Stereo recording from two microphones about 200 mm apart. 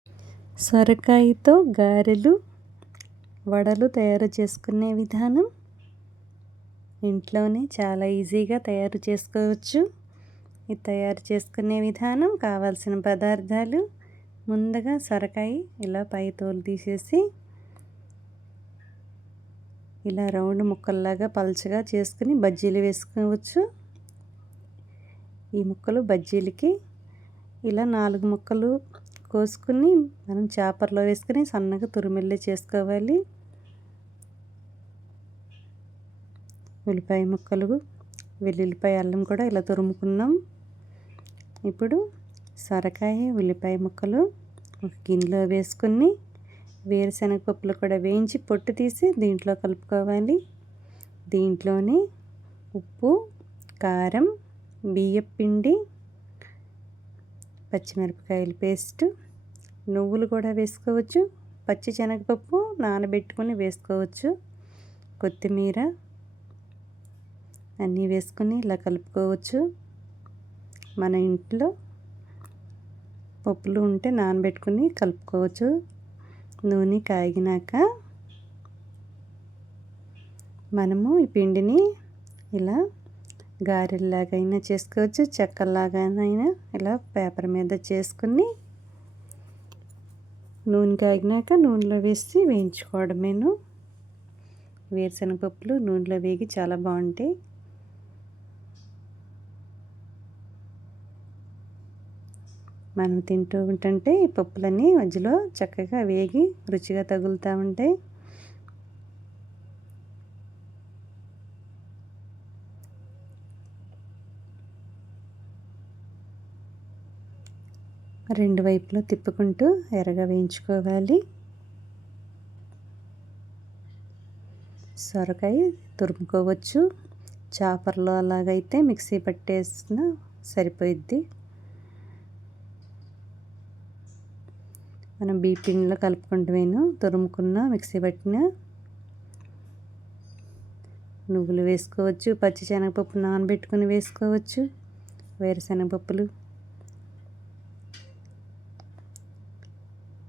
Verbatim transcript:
సొరకాయతో గారెలు వడలు తయారు చేసుకునే విధానం ఇంట్లోనే చాలా ఈజీగా తయారు చేసుకోవచ్చు. ఇది తయారు చేసుకునే విధానం, కావాల్సిన పదార్థాలు: ముందుగా సొరకాయ ఇలా పై తోలు తీసేసి ఇలా రౌండ్ ముక్కల్లాగా పల్చగా చేసుకుని బజ్జీలు వేసుకోవచ్చు. ఈ ముక్కలు బజ్జీలకి ఇలా నాలుగు ముక్కలు కోసుకుని మనం చాపర్లో వేసుకుని సన్నగా తురిమిల్లి చేసుకోవాలి. ఉల్లిపాయ ముక్కలు, వెల్లుల్లిపాయ, అల్లం కూడా ఇలా తురుముకున్నాం. ఇప్పుడు సొరకాయ, ఉల్లిపాయ ముక్కలు ఒక గిన్నెలో వేసుకుని వేరుశనగ పప్పులు కూడా వేయించి పొట్టు తీసి దీంట్లో కలుపుకోవాలి. దీంట్లోనే ఉప్పు, కారం, బియ్యం పిండి, పచ్చిమిరపకాయల పేస్టు, నువ్వులు కూడా వేసుకోవచ్చు. పచ్చి శనగపప్పు నానబెట్టుకొని వేసుకోవచ్చు. కొత్తిమీర అన్నీ వేసుకొని ఇలా కలుపుకోవచ్చు. మన ఇంట్లో పప్పులు ఉంటే నానబెట్టుకుని కలుపుకోవచ్చు. నూనె కాగినాక మనము ఈ పిండిని ఇలా గారెల్లాగైనా చేసుకోవచ్చు, చెక్కల్లాగానైనా ఇలా పేపర్ మీద చేసుకుని నూనె కాగినాక నూనెలో వేసి వేయించుకోవడమేను. వేరుశనగ పప్పులు నూనెలో వేగి చాలా బాగుంటాయి. మనం తింటూ ఉంటుంటే ఈ పప్పులన్నీ మధ్యలో చక్కగా వేగి రుచిగా తగులుతూ ఉంటాయి. రెండు వైపులో తిప్పుకుంటూ ఎర్రగా వేయించుకోవాలి. సొరకాయ తురుముకోవచ్చు. చాపర్లో అలాగైతే మిక్సీ పట్టేసిన సరిపోయిద్ది. మనం బీ పిండిలో కలుపుకుంటామేను తురుముకున్న మిక్సీ పట్టిన నువ్వులు వేసుకోవచ్చు. పచ్చి శనగపప్పు నానబెట్టుకుని వేసుకోవచ్చు. వేరుశనగపప్పులు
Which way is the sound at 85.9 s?
15° right (ahead or behind).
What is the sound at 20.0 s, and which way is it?
A woman's voice, 10° right (ahead or behind).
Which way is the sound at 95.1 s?
10° right (ahead or behind).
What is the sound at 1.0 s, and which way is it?
A woman's voice, 25° right (ahead or behind).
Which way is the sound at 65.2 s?
10° right (ahead or behind).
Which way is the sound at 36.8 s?
15° right (ahead or behind).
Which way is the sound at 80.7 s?
15° right (ahead or behind).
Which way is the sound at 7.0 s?
15° right (ahead or behind).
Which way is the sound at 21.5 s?
15° right (ahead or behind).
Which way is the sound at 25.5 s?
15° right (ahead or behind).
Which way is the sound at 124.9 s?
15° right (ahead or behind).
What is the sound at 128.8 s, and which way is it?
A woman's voice, 15° right (ahead or behind).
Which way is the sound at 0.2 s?
25° right (ahead or behind).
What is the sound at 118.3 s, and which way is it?
A woman's voice, 15° right (ahead or behind).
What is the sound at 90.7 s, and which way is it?
A woman's voice, 15° right (ahead or behind).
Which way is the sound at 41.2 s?
15° right (ahead or behind).